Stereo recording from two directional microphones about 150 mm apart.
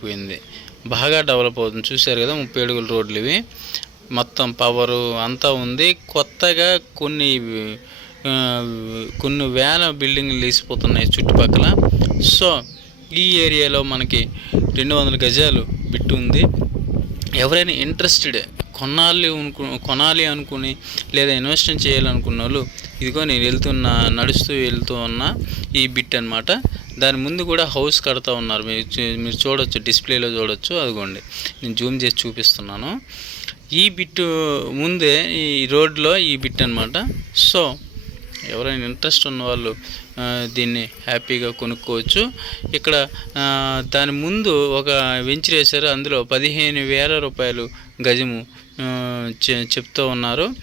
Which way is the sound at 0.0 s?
5° right (ahead or behind).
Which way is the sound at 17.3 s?
10° right (ahead or behind).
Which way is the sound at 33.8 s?
5° right (ahead or behind).